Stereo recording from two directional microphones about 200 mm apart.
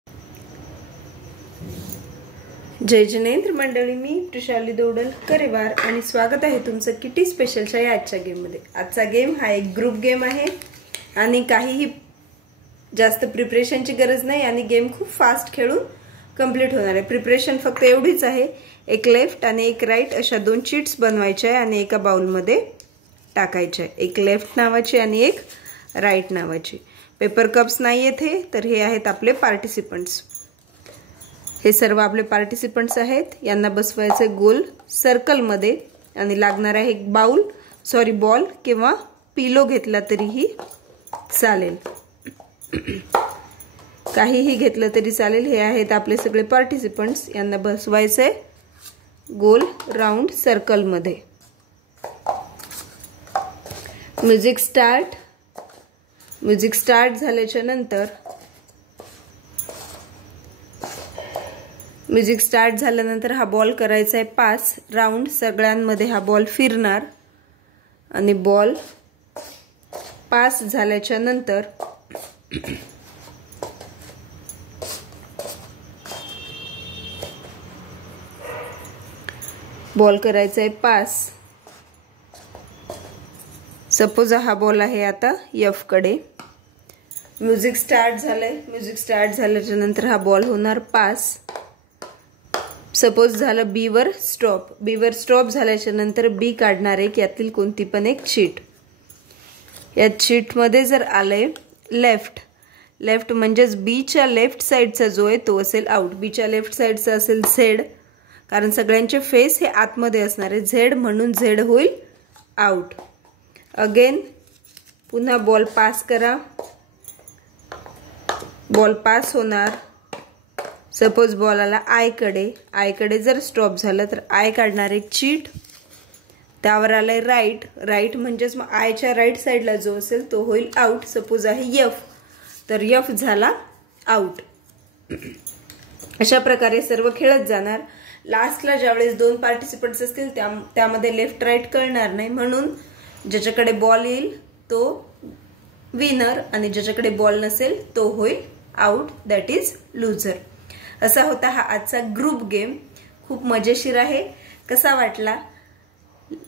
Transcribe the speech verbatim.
जय जिनेंद्र मंडळी, मी त्रिशाली दोडल करेवार आणि स्वागत आहे तुमचं किटी स्पेशलच्या या आजच्या गेम मध्ये। आजचा गेम हा एक ग्रुप गेम आहे आणि काहीही जास्त प्रिपरेशनची गरज नाही आणि गेम खूप फास्ट खेळून कंप्लीट होणार आहे। प्रिपरेशन फक्त एवढीच आहे, एक लेफ्ट आणि एक राइट अशा दोन चीट्स बनवायच्या आहे आणि एका बाउल मध्ये टाकायच्या आहे, एक लेफ्ट नावाची आणि एक राइट नावाची। पेपर कप्स नाही येथे, तर हे आहेत आपले पार्टिसिपंट्स। हे सर्व आपले पार्टिसिपंट्स आहेत, यांना बसवायचे गोल सर्कल मध्ये आणि लागणार आहे एक बाउल सॉरी बॉल किंवा पिलो घेतला तरीही चालेल, काहीही घेतलं तरी चालेल। हे आहेत आपले सगळे पार्टिसिपंट्स, यांना बसवायचे गोल राउंड सर्कल मध्ये। Music start. म्युझिक स्टार्ट झाल्याच्या नंतर म्युझिक स्टार्ट झाल्यानंतर हा बॉल करायचा आहे पास राउंड, सगळ्यांमध्ये हा बॉल फिरणार आणि बॉल पास झाल्याच्या नंतर बॉल करायचा आहे पास। सपोज हा बॉल आहे आता एफ कडे। म्युझिक स्टार्ट झालंय, म्युझिक स्टार्ट झाल्याच्या नंतर हा बॉल होणार पास। सपोज झालं बी वर स्टॉप, बी वर स्टॉप झाल्याच्या नंतर बी काढणार आहे की यातील कोणती पण एक चीट। या चीट मध्ये जर आले लेफ्ट, लेफ्ट म्हणजेच बीच्या लेफ्ट साइडचा जो आहे तो असेल आउट। बीच्या लेफ्ट साइडचा असेल झेड, कारण सगळ्यांचे फेस हे आतमध्ये असणार आहे, झेड म्हणून झेड होईल आउट। अगेन पुन्हा बॉल पास करा, बॉल पास होणार। सपोज बॉल आला आय कडे, आय कडे जर स्टॉप झालं तर आय काढणार एक चीट, त्यावर आलाय राइट, राइट म्हणजेच मग आयच्या राइट साइडला जो असेल तो होईल आउट। सपोज आहे एफ, तर एफ झाला आउट। अशा प्रकारे सर्व खेळत जाणार। लास्टला ज्यावेळेस दोन पार्टिसिपंट्स असतील त्या त्यामध्ये लेफ्ट राइट कळणार नाही, म्हणून ज्याच्याकडे बॉल येईल तो विनर आणि ज्याच्याकडे बॉल नसेल तो होईल आउट, दॅट इज लूजर। असा होता हा आजचा ग्रुप गेम, खूप मजेशीर आहे। कसा वाटला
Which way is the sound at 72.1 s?
50° right (ahead or behind).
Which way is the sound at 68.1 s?
50° right (ahead or behind).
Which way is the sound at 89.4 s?
50° right (ahead or behind).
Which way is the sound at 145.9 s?
50° right (ahead or behind).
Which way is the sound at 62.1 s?
45° right (ahead or behind).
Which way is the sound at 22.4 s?
50° right (ahead or behind).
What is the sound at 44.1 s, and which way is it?
Speech, 55° right (ahead or behind).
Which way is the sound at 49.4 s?
45° right (ahead or behind).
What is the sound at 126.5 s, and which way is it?
Speech, 50° right (ahead or behind).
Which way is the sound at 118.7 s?
50° right (ahead or behind).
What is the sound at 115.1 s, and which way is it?
Speech, 45° right (ahead or behind).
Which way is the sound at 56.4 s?
50° right (ahead or behind).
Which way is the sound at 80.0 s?
45° right (ahead or behind).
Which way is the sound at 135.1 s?
45° right (ahead or behind).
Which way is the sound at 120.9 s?
50° right (ahead or behind).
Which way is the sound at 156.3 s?
50° right (ahead or behind).